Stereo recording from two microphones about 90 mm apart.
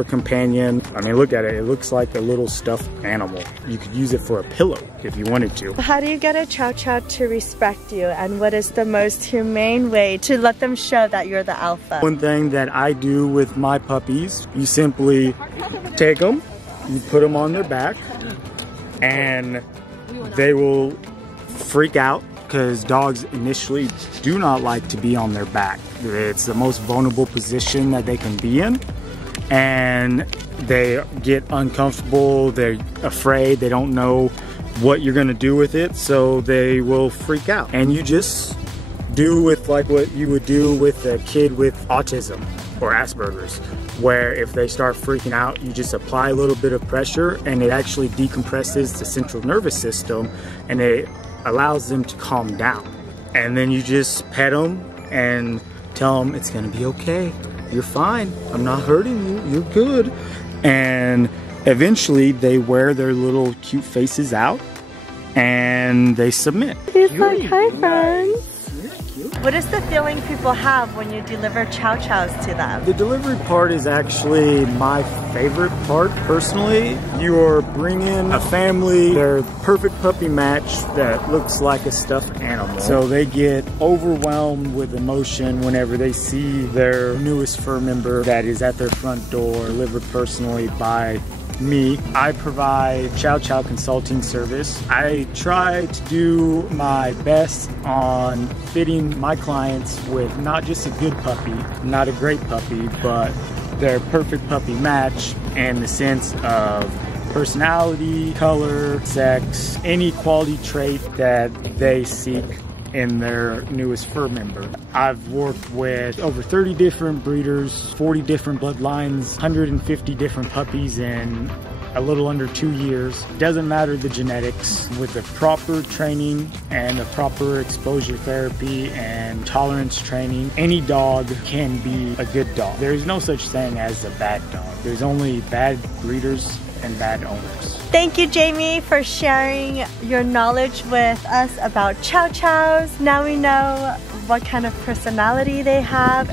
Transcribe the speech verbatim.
companion. I mean, look at it. It looks like a little stuffed animal. You could use it for a pillow if you wanted to. How do you get a Chow Chow to respect you, and what is the most humane way to let them show that you're the alpha? One thing that I do with my puppies, you simply take them, you put them on their back, and they will freak out because dogs initially do not like to be on their back. It's the most vulnerable position that they can be in, and they get uncomfortable, they're afraid, they don't know what you're gonna do with it, so they will freak out. And you just do with like what you would do with a kid with autism or Asperger's, where if they start freaking out, you just apply a little bit of pressure and it actually decompresses the central nervous system and it allows them to calm down. And then you just pet them and tell them it's gonna be okay, you're fine, I'm not hurting you, you're good. And eventually they wear their little cute faces out and they submit. He's like, hi friends. What is the feeling people have when you deliver Chow Chows to them? The delivery part is actually my favorite part personally. You are bringing a family their perfect puppy match that looks like a stuffed animal. So they get overwhelmed with emotion whenever they see their newest fur member that is at their front door, delivered personally by me. I provide Chow Chow consulting service. I try to do my best on fitting my clients with not just a good puppy, not a great puppy, but their perfect puppy match in the sense of personality, color, sex, any quality trait that they seek in their newest fur member. I've worked with over thirty different breeders, forty different bloodlines, one hundred fifty different puppies in a little under two years. Doesn't matter the genetics. With the proper training and the proper exposure therapy and tolerance training, any dog can be a good dog. There's no such thing as a bad dog. There's only bad breeders and bad owners. Thank you, Jamie, for sharing your knowledge with us about Chow Chows. Now we know what kind of personality they have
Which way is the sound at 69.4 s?
Centre (ahead or behind).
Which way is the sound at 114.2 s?
20° left (ahead or behind).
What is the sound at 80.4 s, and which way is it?
Speech, 25° left (ahead or behind).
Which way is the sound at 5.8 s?
20° right (ahead or behind).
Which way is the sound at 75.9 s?
20° left (ahead or behind).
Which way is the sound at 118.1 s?
10° right (ahead or behind).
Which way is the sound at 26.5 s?
Centre (ahead or behind).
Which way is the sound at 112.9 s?
15° right (ahead or behind).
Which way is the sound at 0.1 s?
10° left (ahead or behind).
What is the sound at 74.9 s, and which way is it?
Speech, 35° left (ahead or behind).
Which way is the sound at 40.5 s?
15° right (ahead or behind).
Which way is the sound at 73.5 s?
25° left (ahead or behind).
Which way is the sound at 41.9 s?
Centre (ahead or behind).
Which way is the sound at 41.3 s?
Centre (ahead or behind).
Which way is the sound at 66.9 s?
20° left (ahead or behind).